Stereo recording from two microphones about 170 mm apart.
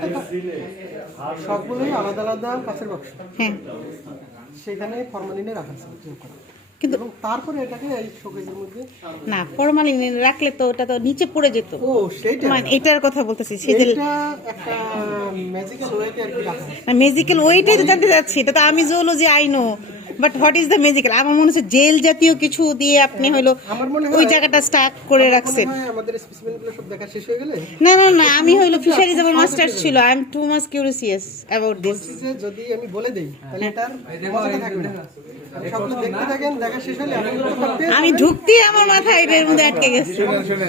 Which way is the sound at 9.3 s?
50° left (ahead or behind).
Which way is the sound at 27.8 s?
45° left (ahead or behind).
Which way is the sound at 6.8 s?
55° left (ahead or behind).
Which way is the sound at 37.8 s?
40° left (ahead or behind).